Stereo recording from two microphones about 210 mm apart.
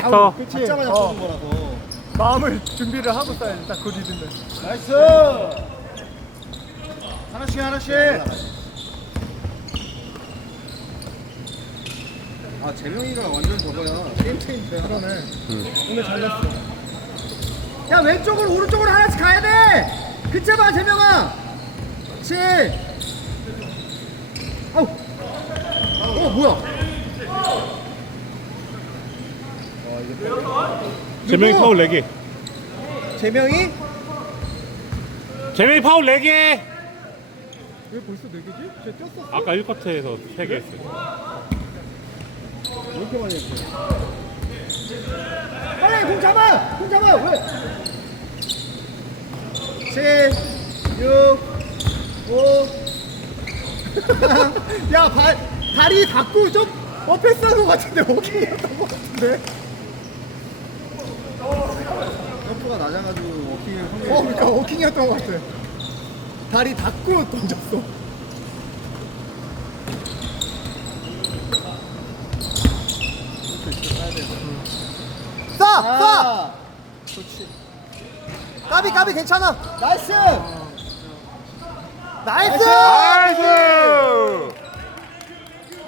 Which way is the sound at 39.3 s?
35° right (ahead or behind).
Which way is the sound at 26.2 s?
50° right (ahead or behind).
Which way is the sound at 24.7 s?
50° right (ahead or behind).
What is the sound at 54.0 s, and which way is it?
Speech, 55° right (ahead or behind).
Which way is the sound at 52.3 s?
50° right (ahead or behind).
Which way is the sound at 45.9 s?
45° right (ahead or behind).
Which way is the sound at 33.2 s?
55° right (ahead or behind).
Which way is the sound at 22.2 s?
55° right (ahead or behind).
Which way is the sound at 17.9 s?
55° right (ahead or behind).